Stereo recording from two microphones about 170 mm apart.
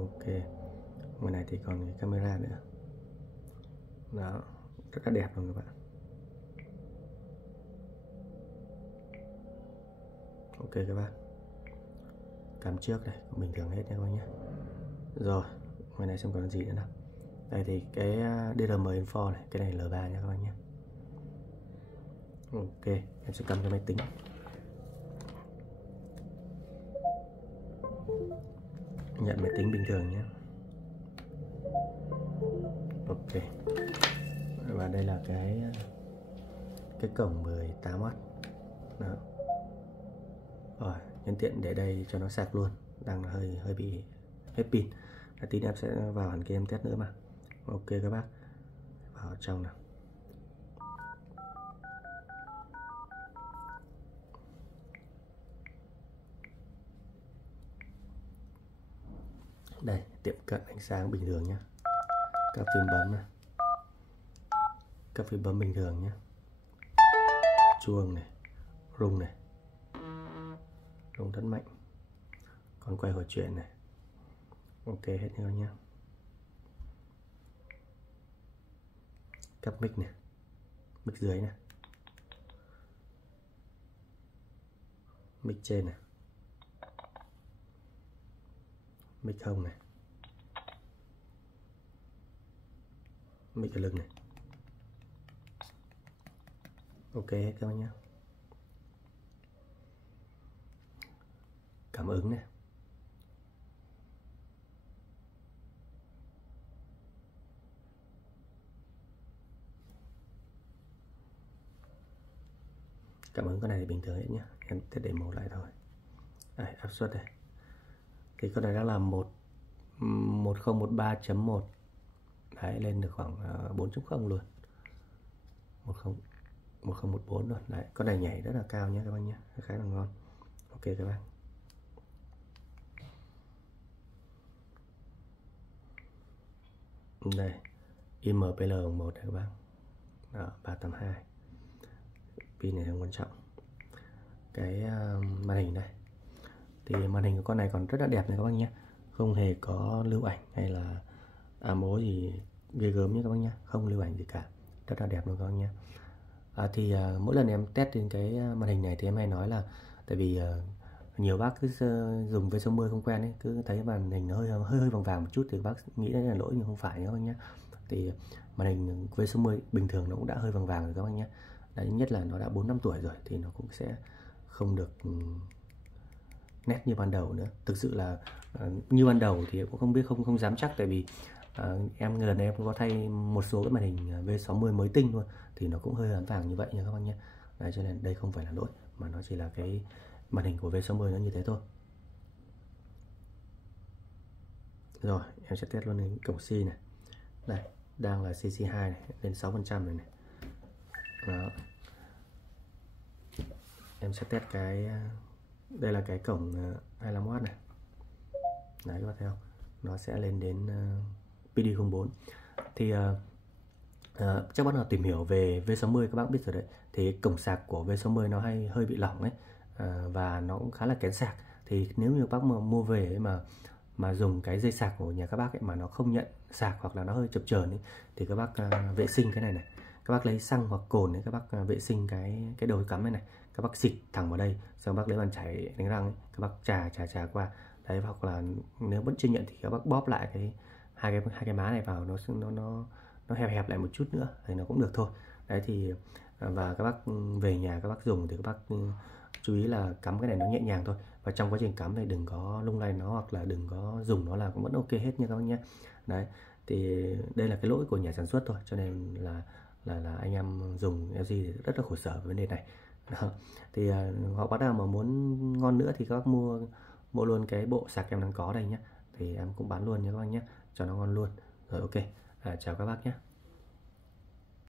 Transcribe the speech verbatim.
Ok, ngoài này thì còn cái camera nữa. Đó, rất là đẹp luôn các bạn. Ok các bạn, cắm trước này bình thường hết nha các bạn nhé. Rồi ngoài này xem còn gì nữa nào. Đây thì cái đê rờ em info này, cái này L ba nha các bạn nhé. Ok, em sẽ cắm cái máy tính. Nhận máy tính bình thường nhé. Ok, và đây là cái cái cổng mười tám oát. Đó. Rồi, nhân tiện để đây cho nó sạc luôn, đang hơi hơi bị hết pin. Tí nữa em sẽ vào hẳn kia em test nữa mà. Ok các bác, vào trong nào. Đây, tiệm cận ánh sáng bình thường nhé. Các phím bấm này, các phím bấm bình thường nhé. Chuông này, rung này, rung rất mạnh. Còn quay hồi chuyển này. Ok hết rồi nhé. Cắp mic này, mic dưới này, mic trên này, mic hông này, mic ở lưng này. Ok hết các bạn nhé. Cảm ứng này, cảm ứng con này thì bình thường hết nhé. Em sẽ để màu lại thôi. Đây, áp suất đây. Thì con này đang là một một không một ba chấm một. Đấy, lên được khoảng bốn chấm không luôn. một không một bốn rồi. Đấy, con này nhảy rất là cao nhé các bạn nhé, khá là ngon. Ok các bạn. Đây, i em pê lờ một này các bạn. Đó, ba tám hai. Pin này không quan trọng. Cái uh, màn hình đây. Thì màn hình của con này còn rất là đẹp này các bác nhé. Không hề có lưu ảnh hay là amo gì ghê gớm nhé các bác nhé. Không lưu ảnh gì cả. Rất là đẹp luôn các bác nhé. À, thì uh, mỗi lần em test trên cái màn hình này thì em hay nói là tại vì uh, nhiều bác cứ uh, dùng V sáu mươi không quen ấy, cứ thấy màn hình nó hơi hơi hơi vàng vàng một chút thì bác nghĩ đấy là lỗi, nhưng không phải các bác nhé. Thì màn hình V sáu mươi bình thường nó cũng đã hơi vàng vàng rồi các bác nhé. Đấy, nhất là nó đã bốn năm tuổi rồi thì nó cũng sẽ không được nét như ban đầu nữa. Thực sự là uh, như ban đầu thì cũng không biết, không không dám chắc, tại vì uh, em lần này em cũng có thay một số cái màn hình V sáu mươi mới tinh luôn thì nó cũng hơi vàng vàng như vậy nha các bạn nhé. Đấy, cho nên đây không phải là lỗi mà nó chỉ là cái màn hình của V sáu mươi nó như thế thôi. Rồi em sẽ test luôn đến cổng C này. Đây đang là C C hai này, lên sáu phần trăm này này. Đó. Em sẽ test cái, đây là cái cổng hai mươi lăm oát này. Đấy các bạn thấy không? Nó sẽ lên đến P D không bốn. Thì uh, uh, chắc bắt đầu tìm hiểu về V sáu mươi các bác biết rồi đấy. Thì cổng sạc của V sáu mươi nó hay hơi bị lỏng ấy, uh, và nó cũng khá là kén sạc. Thì nếu như bác mà mua về ấy mà mà dùng cái dây sạc của nhà các bác ấy mà nó không nhận sạc hoặc là nó hơi chập chờn ấy, thì các bác uh, vệ sinh cái này này. Các bác lấy xăng hoặc cồn ấy, các bác vệ sinh cái cái đầu cắm này này, các bác xịt thẳng vào đây, xong bác lấy bàn chải đánh răng ấy, các bác trà trà trà qua đấy, hoặc là nếu vẫn chưa nhận thì các bác bóp lại cái hai cái hai cái má này vào, nó nó nó nó hẹp hẹp lại một chút nữa thì nó cũng được thôi. Đấy thì và các bác về nhà các bác dùng thì các bác chú ý là cắm cái này nó nhẹ nhàng thôi, và trong quá trình cắm thì đừng có lung lay nó hoặc là đừng có dùng nó là cũng vẫn ok hết nha các bác nhé. Đấy thì đây là cái lỗi của nhà sản xuất thôi, cho nên là là là anh em dùng L G thì rất là khổ sở về vấn đề này. Đó. Thì uh, họ bắt đầu mà muốn ngon nữa thì các bác mua mua luôn cái bộ sạc em đang có đây nhé, thì em cũng bán luôn nha các bác nhé, cho nó ngon luôn. Rồi ok, à, chào các bác nhé.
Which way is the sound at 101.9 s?
10° left (ahead or behind).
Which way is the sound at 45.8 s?
15° left (ahead or behind).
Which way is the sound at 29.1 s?
15° left (ahead or behind).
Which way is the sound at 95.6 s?
15° left (ahead or behind).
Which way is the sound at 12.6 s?
20° left (ahead or behind).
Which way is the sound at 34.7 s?
15° right (ahead or behind).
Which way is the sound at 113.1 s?
20° left (ahead or behind).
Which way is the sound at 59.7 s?
20° left (ahead or behind).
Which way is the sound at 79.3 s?
15° left (ahead or behind).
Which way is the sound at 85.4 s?
15° left (ahead or behind).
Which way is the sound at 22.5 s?
20° left (ahead or behind).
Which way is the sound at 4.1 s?
20° left (ahead or behind).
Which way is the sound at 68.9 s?
15° left (ahead or behind).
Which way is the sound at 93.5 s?
15° left (ahead or behind).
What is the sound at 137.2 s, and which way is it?
Music, 15° left (ahead or behind).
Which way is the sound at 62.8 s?
20° left (ahead or behind).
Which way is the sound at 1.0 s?
15° left (ahead or behind).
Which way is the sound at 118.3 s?
15° left (ahead or behind).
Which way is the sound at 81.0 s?
15° left (ahead or behind).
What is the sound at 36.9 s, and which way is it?
Speech, 20° left (ahead or behind).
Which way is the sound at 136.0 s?
10° left (ahead or behind).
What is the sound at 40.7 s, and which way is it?
Speech, 15° left (ahead or behind).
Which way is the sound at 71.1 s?
15° left (ahead or behind).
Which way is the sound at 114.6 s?
15° left (ahead or behind).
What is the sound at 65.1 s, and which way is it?
Speech, 20° left (ahead or behind).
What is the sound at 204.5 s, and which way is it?
Speech, 15° left (ahead or behind).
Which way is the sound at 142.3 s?
15° left (ahead or behind).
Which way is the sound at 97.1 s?
15° left (ahead or behind).